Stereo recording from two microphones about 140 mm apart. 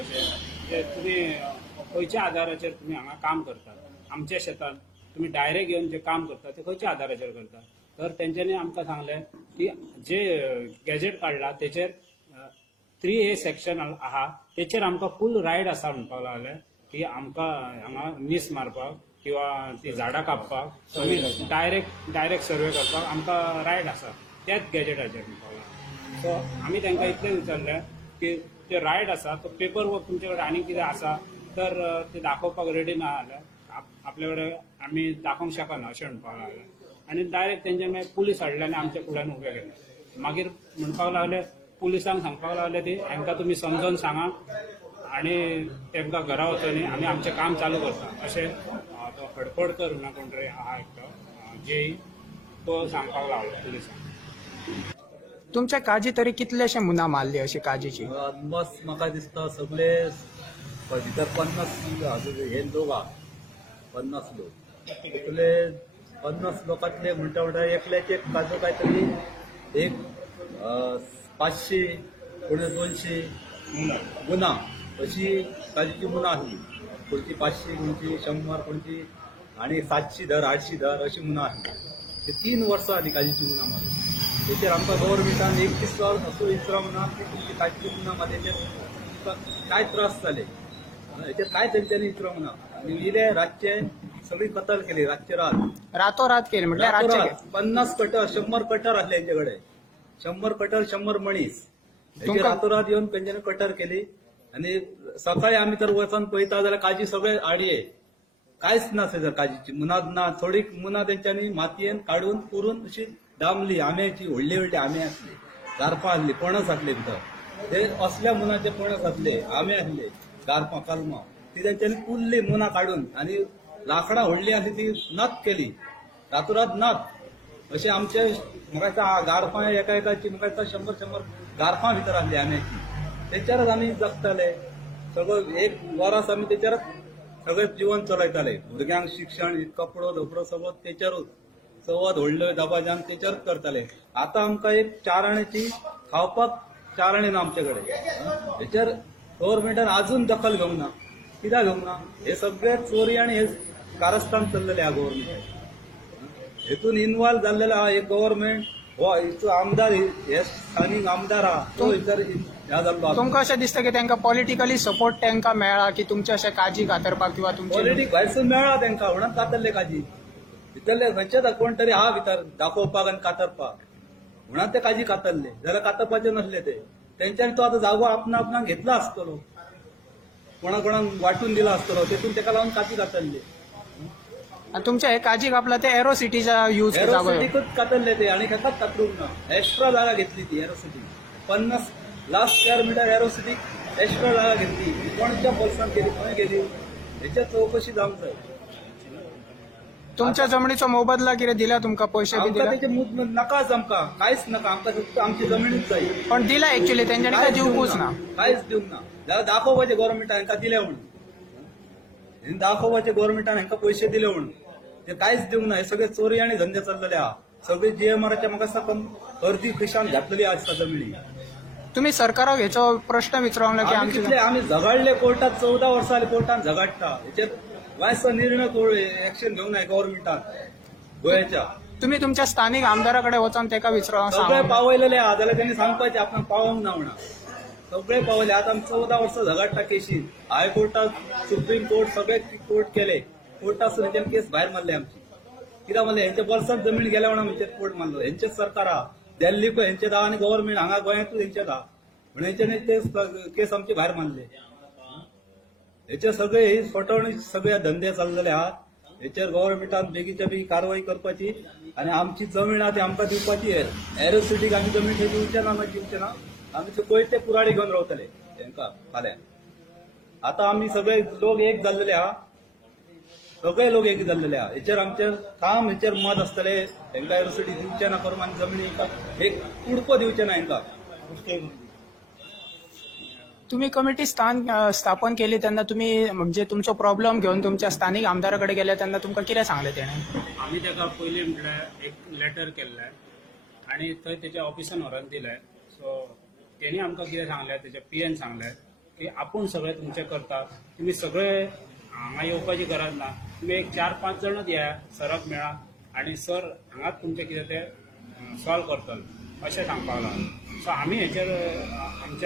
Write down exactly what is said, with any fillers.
तुम्ही खंयच्या आधाराचेर तुम्ही हांगा काम करतात आमच्या शेतांत तुम्ही डायरेक्ट येवन जे काम करतात ते खंयच्या आधाराचेर करतात तर तेंच्यांनी आमकां सांगलें की जे गॅजेट काडला तेचेर थ्री ए सेक्शन आहा तेचेर आमकां फूल रायट आसा म्हणपाक लागले की आमकां हांगा नीस मारपाक किंवा ती झाडां कापपाक डायरेक्ट डायरेक्ट सर्वे करपाक आमकां रायट आसा त्याच गॅजेटाचेर म्हणपाक लागले सो आमी तांकां इतलें विचारलें की ते रायट आसा तो पेपर वर्क तुमचे कडेन आनी कितें आसा तर ते दाखोवपाक रेडी ना जाल्यार आपले कडेन आमी दाखोवंक शकना अशें म्हणपाक लागले आनी डायरेक्ट तेंचे मागीर पुलीस हाडले आनी आमच्या फुड्यान उबे केले मागीर म्हणपाक लागले पुलिसांक सांगपाक लागले ती हांकां तुमी समजोवन सांगा आनी तांकां घरा वचोनी आमी आमचें काम चालू करता अशें तो हडफडकर ना कोण तरी आहा एकटो जे तो सांगपाक लागलो पुलिसांक तुमच्या काजी तरी कितलेशे मुना मारले अशी काजीची ऑलमोस्ट म्हाका दिसता सगळे भितर पन्नास हे लोक आहा पन्नास लोक इतले पन्नास लोकांतले म्हणटा म्हणटा एकल्याचे काजू काय तरी एक पाचशे कोणी दोनशे गुना अशी काजीची मुना आसली कोणची पाचशे कोणची शंभर कोणची आणि सातशे धर आठशे धर अशी मुना आसली ते तीन वर्सां आली काजीची मुना मारली तेचेर आमकां गव्हर्मेंटान एकतीस वर्स असो इचरा म्हणा की तुमची काजीची मुना मारल्याचेर तुमकां काय त्रास जाले हेचेर काय तेंच्यांनी इचरो म्हणा आनी इले रातचे सगळी कतल केली रातचे रात रातो रात केली म्हटल्यार पन्नास कटर शंभर कटर आसले हेंचे कडेन शंभर कटर शंभर मनीस रातोरात येवन तेंच्यांनी कटर केली आनी सकाळी आमी तर वचून पळयता जाल्यार काजी सगळे आडये कांयच ना थंयसर काजीची मुना ना थोडी मुना तेंच्यांनी मातयेन काडून पुरून अशी दामली आंब्याची व्हडली व्हडली आंबे आसले गारपां आसली पणस आसले भितर ते असल्या मुनाचे पणस आसले आंबे आसले गारपां कलमां ती तेंच्यांनी कुल्ली मुना काडून आनी लाकडां व्हडली आसली ती नत केली रातोरात नत अशें आमचे म्हाका गारपां एका एकाची म्हाका दिसता शंबर शंबर गारपां भितर आसली आंब्याची तेचेरच आमी जगताले सगळो एक वरास आमी तेचेरच सगळे जिवन चलयताले भुरग्यांक शिक्षण कपडो धपडो सगळो तेचेरूच चवथ व्हडल्यो दबाज्यान तेचेरच करताले आतां आमकां एक चाराण्याची खावपाक चाराणी ना आमचे कडेन हेचेर गव्हर्मेंटान अजून दखल घेवंक ना कित्याक घेवंक ना हे सगळे चोरी आनी हे कारस्थान चल्लेले आहा गव्हर्मेंट हेतून इन्वॉल्व जाल्लेले आहा एक गव्हर्मेंट हो हेचो आमदार हे स्थानीक आमदार आहा तो भितर तुमकां अशें दिसता की तांकां पॉलिटिकली सपोर्ट तांकां मेळ्ळा की तुमचे अशें काजी कातरपाक किंवा तुमचे पॉलिटिक भायरसून मेळ्ळा तांकां म्हणून कातरले काजी भितरले खंयचेच कोण तरी आहा भितर दाखोवपाक आनी कातरपाक म्हणून ते काळजी कातरले जाल्यार कातरपाचे नसले ते त्यांच्यानी तो आता जागो आपण आपणाक घेतला असतलो कोणा कोणाक वाटून दिला असतलो तेतून तेका लावून काजी कातरले तुमच्या हे काजी कापला ते एरोसिटीचा यूज एरोसिटीकच कातरले ते आणि घेतात कातरूंक ना एक्स्ट्रा जागा घेतली ती एरोसिटी पन्नास last square metre Aerocity extra जागा घेतली कोणत्या पर्सन केली खंय गेली हेच्या चौकशी जावंक जाय तुमच्या जमिनीचो मोबदला कितें दिला तुमकां पैसे बी दिला तेचे नकाच आमकां कांयच नाका आमकां फक्त आमची जमिनीच जाय पण दिला एक्चुअली तेंच्यांनी काय दिवंकूच ना कांयच दिवंक ना जाल्यार दाखोवपाचें गव्हर्नमेंटान हांकां दिले म्हणून दाखोवपाचें गव्हर्नमेंटान हांकां पयशे दिले म्हणून ते कांयच दिवंक ना हे सगळे चोरी आनी धंदे चल्लेले आहा सगळे जीएमआरच्या म्हाका सकम अर्दी खिशान घातलेली आसता जमिनी तुम्ही सरकाराक हेचो प्रश्न विचारला की आमचे आम्ही झगडले कोर्टात चौदा वर्सां जाली कोर्टान झगडटा हेचेर वायसो निर्णय एक्शन घेवंक जाय गव्हर्नमेंटान गोंयच्या तुम्ही तुमच्या स्थानिक आमदाराकडे वचून तेका विचारला सगळे पावयलेले आहा जाल्यार त्यांनी सांगपाचें आपण पावोंक ना म्हणा सगळे पावयले आता आमी चौदा वर्सां झगडटा केशीन हायकोर्टात सुप्रीम कोर्ट सगळे कोर्ट केले कोर्टासून हेच्यान केस भायर मारले आमची कित्याक मारले हेंच्या बोल्सांत जमीन गेल्या म्हणून हेंचेर कोर्ट मारलो हेंचेच सरकार आहा दिल्ली पळय हेंचे धा आनी गव्हर्नमेंट हांगा गोंयांतूच हेंचे धा म्हणून हेंच्यानी ते केस आमचे भायर मारले हेचे सगळे ही फटवणी सगळे धंदे चाललेले आहात हेचेर गव्हर्नमेंटान बेगीच्या बेगी कारवाई करपाची आनी आमची जमीन आहा ती आमकां दिवपाची एरोसिटीक आमी जमीन थंय दिवचे ना मागीर दिवचे ना आमी ते कोयते कुराडी घेवन रावतले तांकां फाल्यां आतां आमी सगळे लोक एक जाल्लेले आहा सगळे लोक एक जाल्लेले आहा हेचेर आमचें काम हेचेर मत आसतलें तांकां एरोसिटी दिवचे ना करून आनी जमिनी एक कुडको दिवचे ना हांकां तुम्ही कमिटी स्थान स्थापन केली तेन्ना तुम्ही म्हणजे तुमचो प्रॉब्लेम घेऊन तुमच्या स्थानिक आमदाराकडे गेले तेन्ना तुमकां कितें सांगलें तेणें आमी ताका पयलीं म्हटल्यार एक लेटर केल्लें आनी थंय तेच्या ऑफिसान व्हरून दिलें सो तेणी आमकां कितें सांगलें तेच्या पीएन सांगलें की आपूण सगळें तुमचें करता तुमी सगळे हांगा येवपाची गरज ना तुमी एक चार पांच जाणांच या सराक मेळा आनी सर हांगाच तुमचें कितें तें सॉल्व करतलो अशें सांगपाक लागलो सो आमी हेचेर आमचे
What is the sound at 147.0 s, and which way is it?
A man's voice, 30° right (ahead or behind).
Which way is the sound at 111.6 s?
30° right (ahead or behind).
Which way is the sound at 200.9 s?
15° left (ahead or behind).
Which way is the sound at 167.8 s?
30° right (ahead or behind).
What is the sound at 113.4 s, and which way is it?
A man's voice, 40° right (ahead or behind).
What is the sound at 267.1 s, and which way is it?
Speech, 35° right (ahead or behind).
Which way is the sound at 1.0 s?
20° right (ahead or behind).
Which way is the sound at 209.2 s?
30° right (ahead or behind).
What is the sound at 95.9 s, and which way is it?
Speech, 10° left (ahead or behind).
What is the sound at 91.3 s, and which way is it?
A man's voice, 30° right (ahead or behind).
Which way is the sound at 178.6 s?
35° right (ahead or behind).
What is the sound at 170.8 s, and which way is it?
A man's voice, 30° right (ahead or behind).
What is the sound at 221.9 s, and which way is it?
Speech, 10° left (ahead or behind).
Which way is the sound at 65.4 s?
25° right (ahead or behind).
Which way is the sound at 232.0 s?
15° left (ahead or behind).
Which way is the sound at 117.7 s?
40° right (ahead or behind).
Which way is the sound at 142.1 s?
40° right (ahead or behind).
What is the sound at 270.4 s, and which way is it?
A man's voice, 35° right (ahead or behind).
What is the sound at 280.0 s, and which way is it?
A man's voice, 30° right (ahead or behind).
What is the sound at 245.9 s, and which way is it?
Speech, 35° right (ahead or behind).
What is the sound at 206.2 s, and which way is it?
Speech, 15° left (ahead or behind).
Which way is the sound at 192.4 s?
30° right (ahead or behind).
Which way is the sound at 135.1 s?
30° right (ahead or behind).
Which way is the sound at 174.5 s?
30° right (ahead or behind).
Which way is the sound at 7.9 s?
15° right (ahead or behind).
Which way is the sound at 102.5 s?
30° right (ahead or behind).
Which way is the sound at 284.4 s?
15° left (ahead or behind).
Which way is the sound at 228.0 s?
30° right (ahead or behind).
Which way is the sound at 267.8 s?
35° right (ahead or behind).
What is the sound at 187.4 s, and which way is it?
Speech, 35° right (ahead or behind).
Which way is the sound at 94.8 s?
25° right (ahead or behind).